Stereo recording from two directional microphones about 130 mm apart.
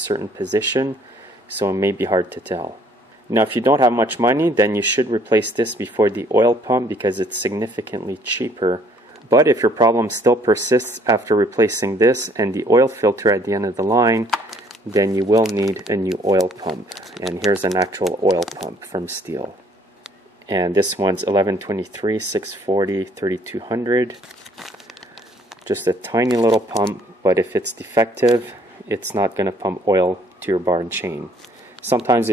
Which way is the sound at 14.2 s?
Centre (ahead or behind).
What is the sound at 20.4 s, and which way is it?
Speech, 30° right (ahead or behind).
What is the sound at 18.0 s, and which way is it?
Speech, 45° right (ahead or behind).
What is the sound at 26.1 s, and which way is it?
Speech, 25° right (ahead or behind).